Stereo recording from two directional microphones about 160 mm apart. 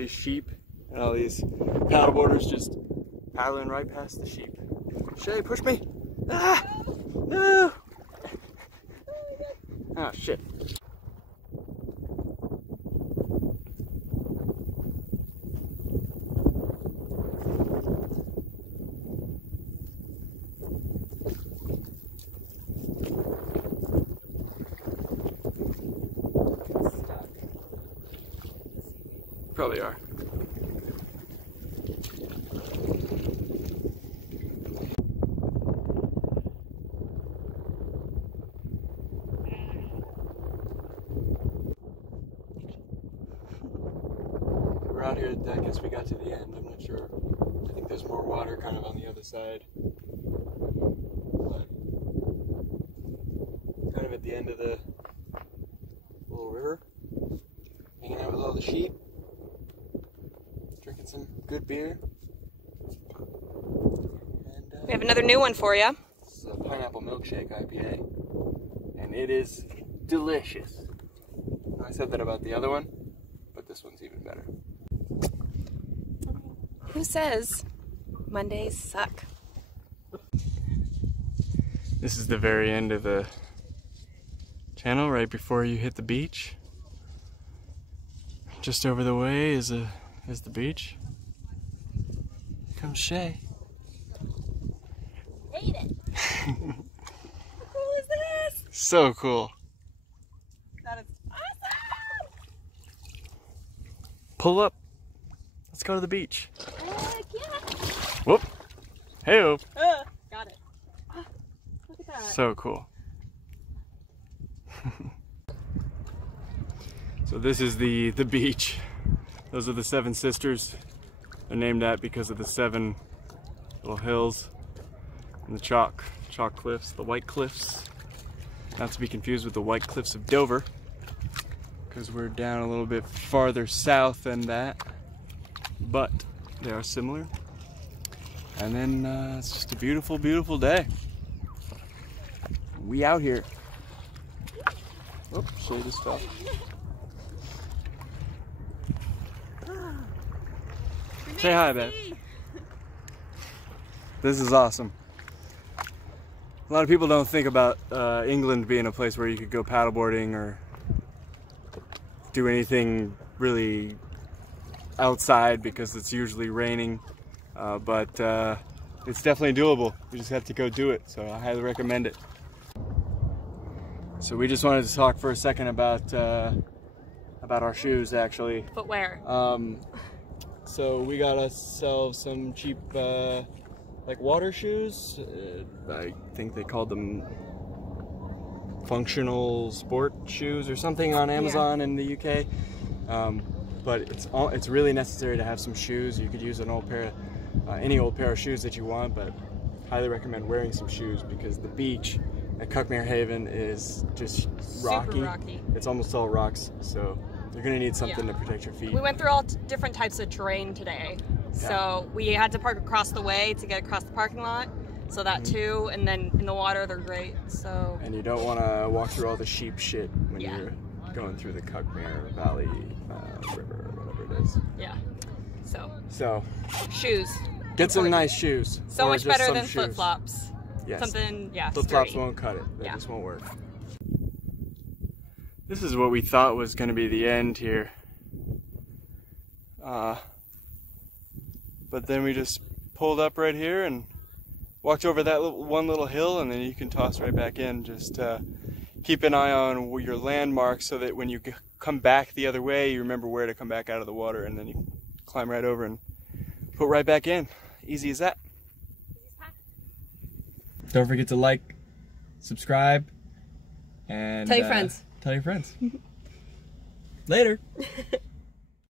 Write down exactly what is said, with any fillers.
These sheep and all these paddleboarders just paddling right past the sheep. Shay, push me! Ah! No! Oh shit. Probably are. We're out here, I guess we got to the end, I'm not sure. I think there's more water kind of on the other side. But kind of at the end of the little river. Hanging out with all the sheep. Drinking some good beer. And, uh, we have another new one for you. It's a pineapple milkshake I P A. And it is delicious. I said that about the other one, but this one's even better. Who says Mondays suck? This is the very end of the channel, right before you hit the beach. Just over the way is a is the beach. Here comes Shay. Made it. How cool is this? So cool. That is awesome. Pull up. Let's go to the beach. Heck yeah. Whoop. Hey-o. Uh, got it. Ah, look at that. So cool. So this is the, the beach. Those are the Seven Sisters. They're named that because of the seven little hills and the chalk, chalk cliffs, the White Cliffs. Not to be confused with the White Cliffs of Dover, because we're down a little bit farther south than that, but they are similar. And then uh, it's just a beautiful, beautiful day. We out here. Oh, Shay just fell. Say hi, babe. This is awesome. A lot of people don't think about uh, England being a place where you could go paddleboarding or do anything really outside because it's usually raining, uh, but uh, it's definitely doable. You just have to go do it, so I highly recommend it. So we just wanted to talk for a second about uh, about our shoes, actually. Footwear. Um, so we got ourselves some cheap uh, like water shoes. Uh, I think they called them functional sport shoes or something on Amazon yeah. in the U K. Um, but it's all, it's really necessary to have some shoes. You could use an old pair, of, uh, any old pair of shoes that you want, but highly recommend wearing some shoes because the beach at Cuckmere Haven is just rocky. Super rocky. It's almost all rocks, so you're gonna need something yeah. to protect your feet. We went through all different types of terrain today. Yeah. So we had to park across the way to get across the parking lot. So that mm-hmm. too, and then in the water they're great. So. And you don't want to walk through all the sheep shit when yeah. you're going through the Cuckmere Valley uh, River or whatever it is. Yeah. So. So. Shoes. Get important. Some nice shoes. So much better than flip flops. Yes. Something, yeah. Flip flops won't cut it. They yeah. just won't work. This is what we thought was going to be the end here. Uh, but then we just pulled up right here and walked over that little, one little hill, and then you can toss right back in. Just uh, keep an eye on your landmarks so that when you come back the other way, you remember where to come back out of the water, and then you climb right over and put right back in. Easy as that. Don't forget to like, subscribe, and tell your uh, friends. Tell your friends. Later.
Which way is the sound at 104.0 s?
15° left (ahead or behind).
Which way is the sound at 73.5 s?
5° right (ahead or behind).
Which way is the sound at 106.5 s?
5° right (ahead or behind).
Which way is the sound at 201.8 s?
35° left (ahead or behind).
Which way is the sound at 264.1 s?
10° left (ahead or behind).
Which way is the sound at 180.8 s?
50° left (ahead or behind).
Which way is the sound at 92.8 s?
5° right (ahead or behind).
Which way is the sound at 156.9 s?
15° left (ahead or behind).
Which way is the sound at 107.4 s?
5° left (ahead or behind).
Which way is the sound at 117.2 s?
5° left (ahead or behind).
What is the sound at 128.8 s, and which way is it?
Speech, 5° right (ahead or behind).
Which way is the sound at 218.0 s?
20° left (ahead or behind).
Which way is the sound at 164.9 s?
20° left (ahead or behind).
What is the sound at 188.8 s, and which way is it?
Speech, centre (ahead or behind).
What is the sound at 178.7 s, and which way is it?
Speech, 5° right (ahead or behind).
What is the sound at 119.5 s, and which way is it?
Speech, 10° right (ahead or behind).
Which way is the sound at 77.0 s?
Centre (ahead or behind).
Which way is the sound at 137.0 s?
5° right (ahead or behind).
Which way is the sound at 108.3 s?
5° left (ahead or behind).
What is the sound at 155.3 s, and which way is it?
Boat, 15° right (ahead or behind).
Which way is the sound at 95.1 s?
Centre (ahead or behind).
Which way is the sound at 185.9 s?
15° left (ahead or behind).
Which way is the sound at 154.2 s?
20° left (ahead or behind).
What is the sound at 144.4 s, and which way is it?
Boat, 5° right (ahead or behind).